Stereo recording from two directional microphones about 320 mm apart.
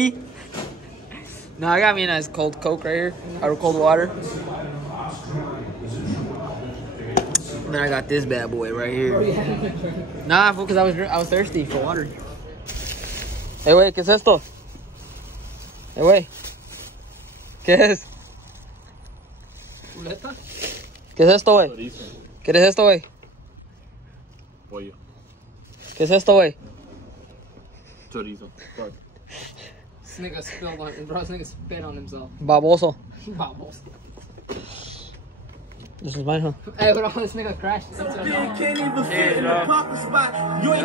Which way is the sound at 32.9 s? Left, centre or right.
Centre.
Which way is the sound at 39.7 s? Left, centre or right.
Right.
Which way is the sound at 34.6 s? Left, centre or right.
Centre.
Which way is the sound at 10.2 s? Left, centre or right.
Centre.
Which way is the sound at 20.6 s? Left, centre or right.
Centre.